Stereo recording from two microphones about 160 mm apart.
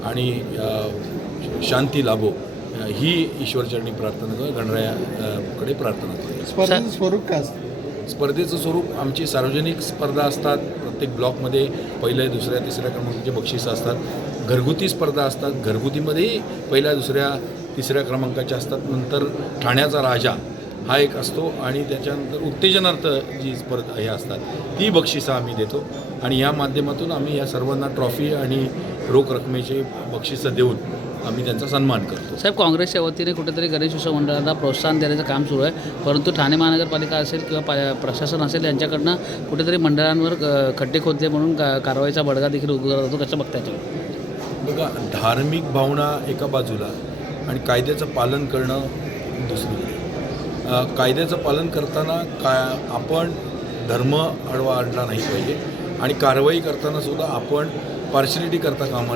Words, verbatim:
आणि शांती लाभो ही ईश्वरचरणी प्रार्थना गणरायाकडे प्रार्थना करतो. स्पर्धेचं स्वरूप काय असतं? स्पर्धेचं स्वरूप आमची सार्वजनिक स्पर्धा असतात. प्रत्येक ब्लॉकमध्ये पहिल्या दुसऱ्या तिसऱ्या क्रमांकाचे बक्षिसं असतात. घरगुती स्पर्धा असतात. घरगुतीमध्येही पहिल्या दुसऱ्या तिसऱ्या क्रमांकाच्या असतात. नंतर ठाण्याचा राजा हा एक असतो आणि त्याच्यानंतर उत्तेजनार्थ जी स्पर्धा हे असतात ती बक्षिसं आम्ही देतो आणि या माध्यमातून आम्ही या सर्वांना ट्रॉफी आणि रोख रकमेचे बक्षिसं देऊन आम्ही त्यांचा सन्मान करतो. साहेब, काँग्रेसच्या वतीने कुठेतरी गणेश उत्सव मंडळाला प्रोत्साहन देण्याचं काम सुरू आहे, परंतु ठाणे महानगरपालिका असेल किंवा प्रशासन असेल यांच्याकडनं कुठेतरी मंडळांवर खड्डे खोदले म्हणून कारवाईचा बडगा देखील उद्भवला जातो. कसं बघता याच्यावर? बघा, धार्मिक भावना एका बाजूला आणि कायद्याचं पालन करणं दुसरीकडे. कायद्याचं पालन करताना का आपण धर्म आडवा आणला नाही पाहिजे आणि कारवाई करताना सुद्धा आपण पार्शलिटी करता कामा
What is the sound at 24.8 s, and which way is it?
A man's voice, 10° right (ahead or behind).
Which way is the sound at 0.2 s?
Centre (ahead or behind).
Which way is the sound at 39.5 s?
25° left (ahead or behind).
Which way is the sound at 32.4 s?
30° left (ahead or behind).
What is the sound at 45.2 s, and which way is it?
Speech, 5° right (ahead or behind).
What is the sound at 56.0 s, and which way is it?
A man's voice, 5° right (ahead or behind).